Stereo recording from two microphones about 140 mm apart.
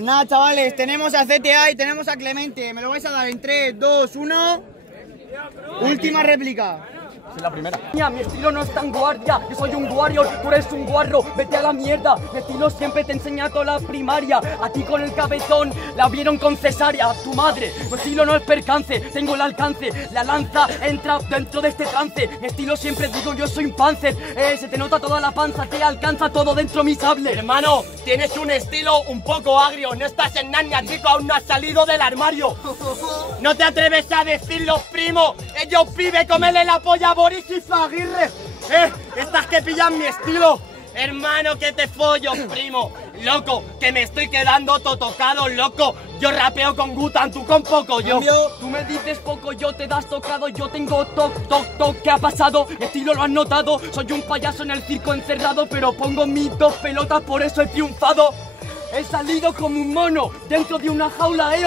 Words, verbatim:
Nada, chavales, tenemos a C T A y tenemos a Clemente. Me lo vais a dar en tres, dos, uno. Última réplica. Es la primera. Mi estilo no es tan guardia, yo soy un warrior, tú eres un guarro, vete a la mierda. Mi estilo siempre te enseña toda la primaria. A ti con el cabezón la vieron con cesárea. A tu madre, mi estilo no es percance, tengo el alcance. La lanza entra dentro de este trance. Mi estilo siempre digo yo soy un panzer. Eh, se te nota toda la panza, te alcanza todo dentro mi sable. Hermano, tienes un estilo un poco agrio. No estás en Narnia, chico, aún no has salido del armario. No te atreves a decirlo, primo. Ellos pibe, comele la polla. Boris Izaguirre, eh, estas que pillan mi estilo. Hermano, que te follo, primo. Loco, que me estoy quedando totocado, loco. Yo rapeo con Gutan, tú con poco yo. Tú me dices poco, yo te das tocado. Yo tengo toc, toc, toc. ¿Qué ha pasado? Mi estilo lo has notado. Soy un payaso en el circo encerrado, pero pongo mis dos pelotas, por eso he triunfado. He salido como un mono dentro de una jaula, eh.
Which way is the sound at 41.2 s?
Centre (ahead or behind).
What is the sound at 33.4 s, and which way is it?
Speech, 5° left (ahead or behind).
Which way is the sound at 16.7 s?
10° left (ahead or behind).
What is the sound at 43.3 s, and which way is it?
Speech, 10° left (ahead or behind).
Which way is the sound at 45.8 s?
Centre (ahead or behind).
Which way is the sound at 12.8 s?
Centre (ahead or behind).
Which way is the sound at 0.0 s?
50° right (ahead or behind).